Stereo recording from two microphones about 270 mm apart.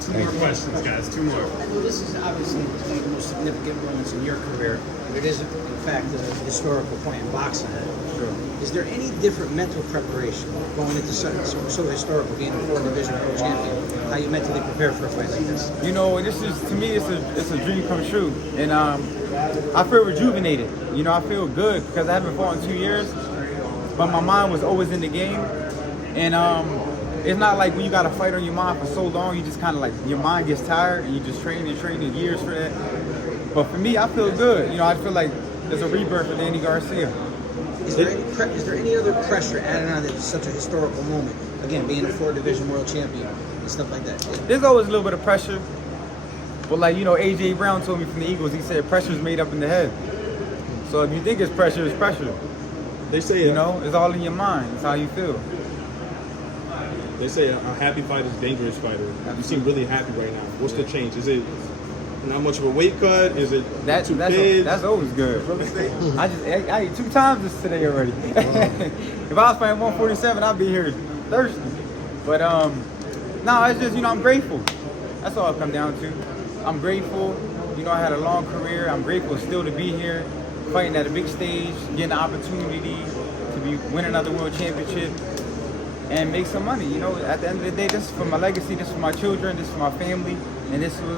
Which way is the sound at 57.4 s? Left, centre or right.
Right.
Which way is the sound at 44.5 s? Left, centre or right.
Centre.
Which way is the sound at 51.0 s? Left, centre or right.
Centre.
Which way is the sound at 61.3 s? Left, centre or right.
Right.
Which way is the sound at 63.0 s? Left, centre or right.
Right.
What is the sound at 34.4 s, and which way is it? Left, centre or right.
Speech, centre.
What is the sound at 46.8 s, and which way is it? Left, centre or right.
Speech, centre.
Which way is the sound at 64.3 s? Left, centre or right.
Right.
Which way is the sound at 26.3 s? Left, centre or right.
Centre.